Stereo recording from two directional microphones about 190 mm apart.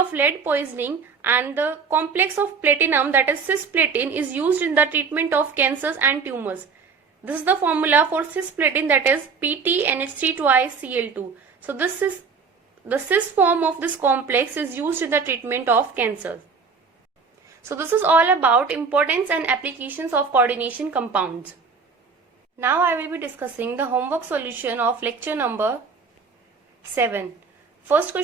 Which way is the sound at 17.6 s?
10° right (ahead or behind).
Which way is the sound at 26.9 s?
10° right (ahead or behind).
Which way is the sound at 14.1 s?
10° right (ahead or behind).